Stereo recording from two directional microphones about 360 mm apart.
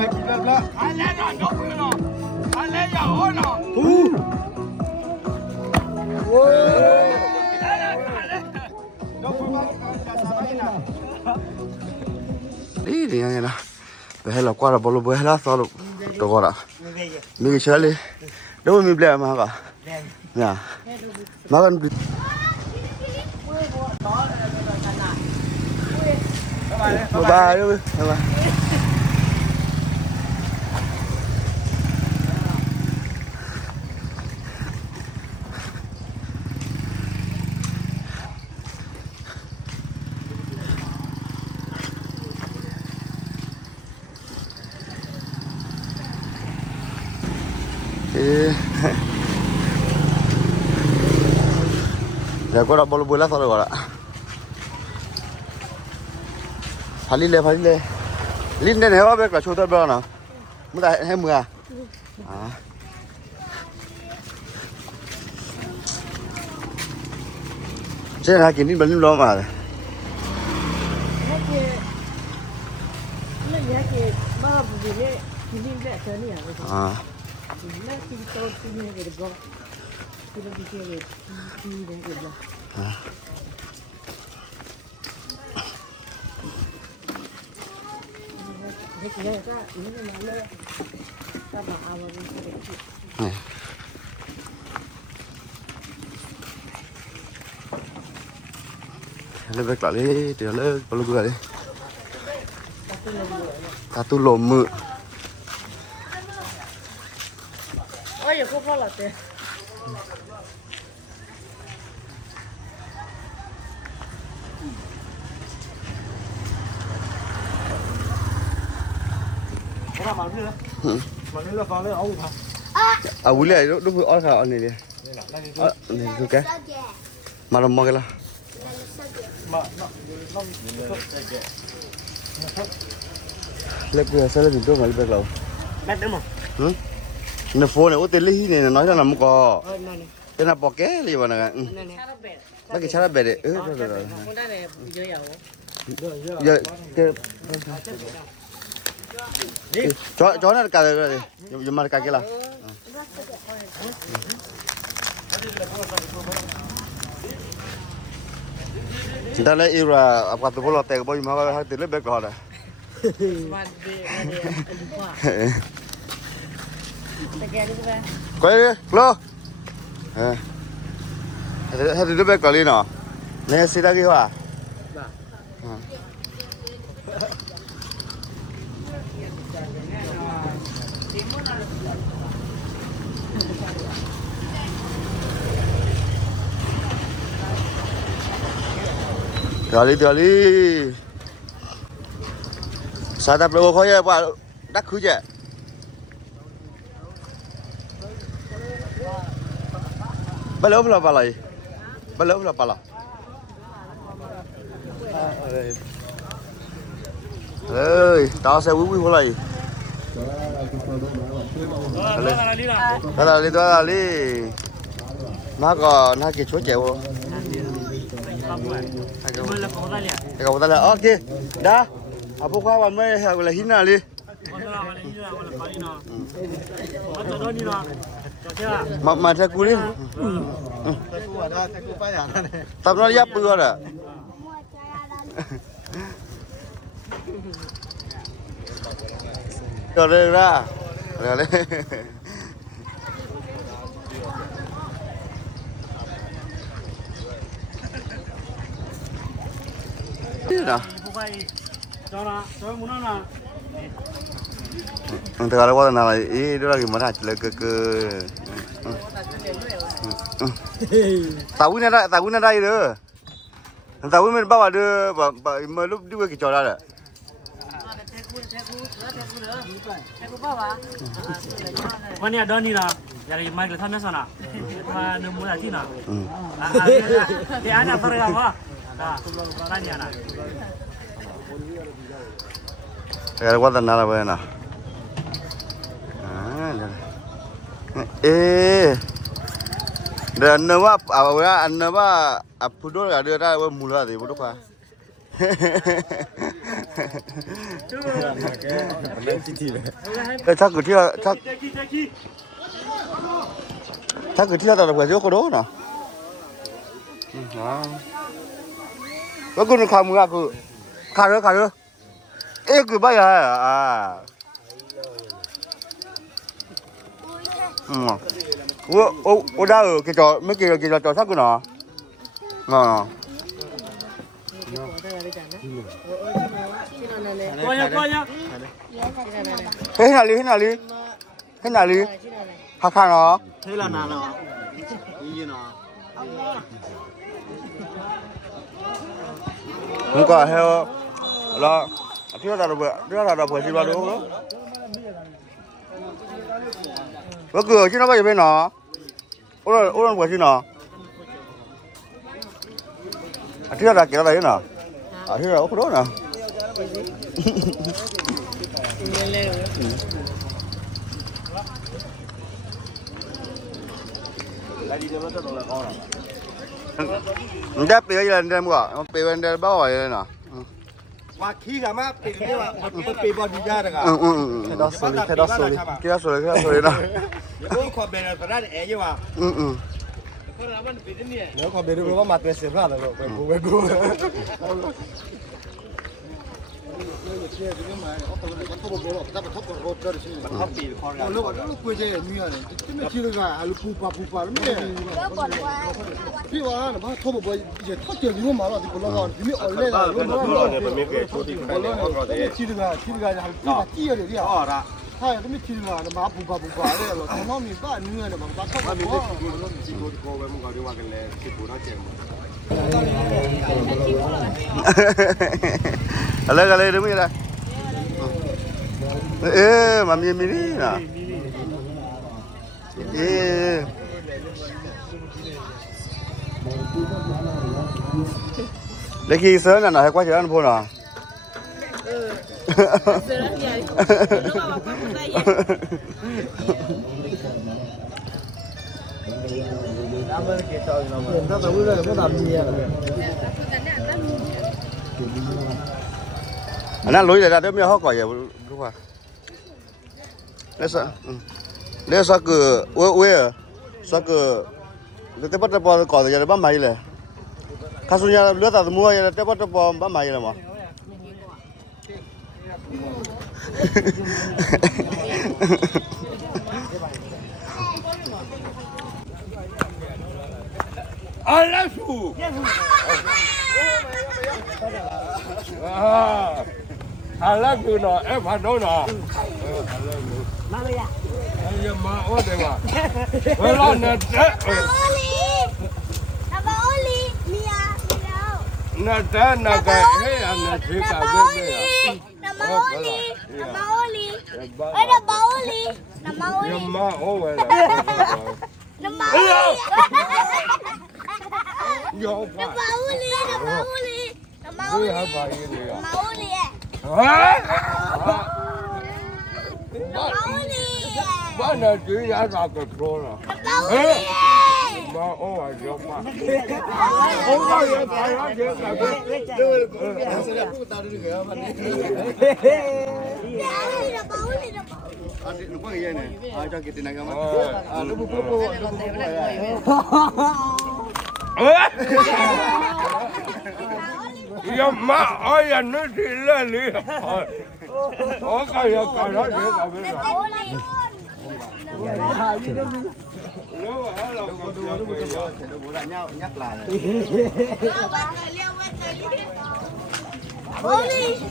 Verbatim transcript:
ขายแล้วหน่อยยกมือหน่อยขายแล้วอย่าโอ้หน่อยทูโอ้ยđi thì nghe nè về hay là qua là bao lâu về hay là sao được tôi gọi là mình chơi đi đâu mình bèo mà cả nè nó gần bye bye bye bye ya kau nak bola bola sao được ạ? Phải đi lên, phải đi lên. Lên lên hết biết là chỗ tôi bao nào? Muốn đại hết mưa à? À. Thế là kiếm đi bắn lo mà. À. À. Này. Lên vạch lại đi, thì lên có lúc rồi đi. Ta tu lồm mự. Ôi giờ không có là tiền. Cái nào nữa? Ừ. Mà nữa là vào lấy ống hả? À, vui này đúng đúng ớt hả này đi. Ớt này cứ cái. Mà làm mò cái là. Lấy cái sao lấy bình thường mà lấy bạc lầu. Bạc đúng không? Ừ. Nó phô này, ô tên lấy này nói cho làm có. Cái nào bỏ cái gì mà nè. Bác cái chả bẹt đấy. Ừ rồi rồi rồi. Giờ cái chó chó nó cài rồi, dùng mà cài cái là. Chúng ta lấy yêu là apa tu pula teh boy mah hati lebih kau dah. Quay đi, lo. Hati lebih kau ni no. Ni si lagi apa? Gali gali. Sao đạp đồ khói qua đắc khứ chứ? Bắt lỡ là bà lại. Bắt lỡ là bà lại. Ơi, tao sẽ quý quý qua lại. Đó là đi đó là đi. Má còn hai cái chuối chèo. Kau tak ada, okey, dah. Apa kau awak mai lah hina li? Mak mak saya kulit. Tak pernah lihat pun ada. Kau dah dah, dah dah. Nanti kalau kau nak ini dia lagi mana cile ke ke. Tahu ni ada, tahu ni ada itu. Tahu ni bawa ada, bawa malu dia ke corak ada. Mana ada ni lah. Jadi mai kita sana sana. Mana mula sini lah. Dia ada pergi apa? Cái quá tận là bên nào. Ê. Dan nama apa? Apa? Nama apa? Pudor ada ada mula tu, pudor apa? chắc cứ chưa chắc chắc cứ chưa tao được cái chỗ đó nè có con khăm người cứ khá nữa khá nữa ê cứ bây giờ à ủa ủa ủa đã ở cái trò mấy cái cái trò sắc của nó à thế nào đi thế nào đi thế nào đi hạt khăn nó thế là nào nó gì nó không có heo là thiếu là được thiếu là được bởi gì mà đúng không nó cười chứ nó bây giờ bên nó ôi ôi ôi bởi gì nó thiếu là kiểu đấy nè à thiếu là ốc đốt nè đáp bây giờ lên mua bây giờ lên bao rồi nè mà khi cả má bị cái mà một bị bao nhiêu ra được à? Ừ ừ ừ. Đó xử lý, cái đó xử lý, cái đó xử lý, cái đó xử lý đó. Nếu có bề là phải ra để chứ mà. Ừ ừ. Nếu có bề được có mặt về xem ra là rồi, bù bù bù. Lúc đó lúc quay về như này, cái này chưa được à, lúc pu pa pu pa lắm đấy.พี่ว่านะว่าโทรบอกว่าจะทอดเจียวนี่มาแล้วที่คนละวันที่ไม่ออกเลยนะรู้มั้ยเนี่ยเป็นเกี่ยวกับที่คนละเนี่ยที่ว่าที่ว่าจะให้พี่มาเจียวเลยอ่ะอ๋อละใช่ก็ไม่คิดว่านะมาปูปาปูปาเลยหรอกน้องมีบ้านเนื้อเนี่ยบางบ้านเขาก็มีรถสิโกโกไปมึงก็ได้ว่ากันแล้วสิปูน่าเจ๋งอะไรกันเลยรู้มั้ยล่ะเอ๊ะมามีมีนี่น่ะเอ๊ะlấy khi sớm là nó hay quá trời ăn phun à? Ừ. Sớm vậy. Lúc mà bọc một tay vậy. Làm cái cái trời nó mà. Nó đâu có cái làm gì à? Anh ăn lúa này ra đứa mía hót quả vậy đúng không? Lấy sao? Lấy sao cứ uế uế à? Sao cứ cái bắt đầu bỏ cỏ rồi bắt màyเลยKasusnya lihat atau mua ya dapat apa mbak mai lah mah. Alasu. Ah. Alasu no, eh padu no. Mana ya? Ayo mau deh mah. Belum ada. Nada naga hey anak juga bebe ya. Nama Oli, nama Oli. Eh nama Oli, nama Oli. Nama Oli. Nama Oli. Nama Oli, nama Oli. Nama Oli. Apa ini ya? Nama Oli eh. Hah? Nama Oli. Mana dia nak keluar? Nama Oli. Mà ô à giống mà ô bao nhiêu tài đó chứ là cái sẽ là chúng ta đi kìa bạn anh đi lúc cái gì này à cho cái tiền này không à lúc lúc lúc lúc giống mà ơi anh nói gì lên đi ô cái gì cái đó chứ cả biết rồi nếu mà ở lâu còn đùa nó cũng được thì bố lại nhau nhắc lại. Oli,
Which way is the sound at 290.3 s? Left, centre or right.
Centre.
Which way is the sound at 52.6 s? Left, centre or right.
Centre.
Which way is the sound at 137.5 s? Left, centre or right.
Left.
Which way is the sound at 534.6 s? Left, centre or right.
Centre.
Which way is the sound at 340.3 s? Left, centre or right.
Centre.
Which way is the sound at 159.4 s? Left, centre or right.
Left.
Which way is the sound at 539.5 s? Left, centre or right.
Left.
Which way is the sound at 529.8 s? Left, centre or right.
Centre.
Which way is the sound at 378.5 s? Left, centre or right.
Centre.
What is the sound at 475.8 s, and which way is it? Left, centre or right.
Speech, centre.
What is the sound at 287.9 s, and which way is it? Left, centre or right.
Speech, centre.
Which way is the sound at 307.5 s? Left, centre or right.
Centre.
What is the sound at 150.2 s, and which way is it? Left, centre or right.
Speech, left.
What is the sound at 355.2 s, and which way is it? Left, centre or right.
Speech, centre.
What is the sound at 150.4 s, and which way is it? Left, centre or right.
Speech, left.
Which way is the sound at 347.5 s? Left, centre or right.
Centre.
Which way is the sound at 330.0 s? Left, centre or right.
Centre.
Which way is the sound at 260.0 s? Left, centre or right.
Centre.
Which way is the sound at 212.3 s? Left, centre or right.
Left.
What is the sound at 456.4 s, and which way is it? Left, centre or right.
A man's voice, centre.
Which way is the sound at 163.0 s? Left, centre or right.
Left.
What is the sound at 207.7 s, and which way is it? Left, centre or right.
Speech, centre.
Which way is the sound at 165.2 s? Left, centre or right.
Centre.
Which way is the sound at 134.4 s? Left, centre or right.
Left.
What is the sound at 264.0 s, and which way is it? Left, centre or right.
A man's voice, centre.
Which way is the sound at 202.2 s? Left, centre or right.
Centre.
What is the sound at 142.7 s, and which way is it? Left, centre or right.
Speech, left.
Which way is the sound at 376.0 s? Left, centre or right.
Centre.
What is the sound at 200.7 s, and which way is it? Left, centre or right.
Speech, left.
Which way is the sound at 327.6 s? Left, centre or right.
Centre.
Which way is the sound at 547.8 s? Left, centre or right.
Left.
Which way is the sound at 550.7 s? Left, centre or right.
Centre.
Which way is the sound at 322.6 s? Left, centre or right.
Centre.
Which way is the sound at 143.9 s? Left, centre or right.
Left.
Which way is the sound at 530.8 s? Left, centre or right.
Centre.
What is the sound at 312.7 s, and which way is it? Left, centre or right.
Speech, centre.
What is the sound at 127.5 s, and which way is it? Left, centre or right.
Speech, left.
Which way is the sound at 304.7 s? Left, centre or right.
Centre.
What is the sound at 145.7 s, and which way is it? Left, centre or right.
Speech, centre.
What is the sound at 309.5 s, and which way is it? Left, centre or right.
Speech, centre.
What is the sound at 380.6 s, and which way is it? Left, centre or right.
Speech, left.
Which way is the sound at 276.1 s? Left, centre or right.
Centre.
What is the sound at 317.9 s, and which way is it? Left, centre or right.
Speech, centre.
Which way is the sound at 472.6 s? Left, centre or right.
Centre.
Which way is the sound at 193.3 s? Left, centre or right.
Centre.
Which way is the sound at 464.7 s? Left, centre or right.
Centre.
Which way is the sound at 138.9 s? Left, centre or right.
Left.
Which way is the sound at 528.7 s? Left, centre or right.
Left.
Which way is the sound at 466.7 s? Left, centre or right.
Left.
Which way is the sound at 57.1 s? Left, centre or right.
Centre.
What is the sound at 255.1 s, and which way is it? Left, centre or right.
Speech, centre.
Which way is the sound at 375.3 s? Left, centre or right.
Centre.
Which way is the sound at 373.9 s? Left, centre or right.
Centre.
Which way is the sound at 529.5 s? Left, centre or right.
Left.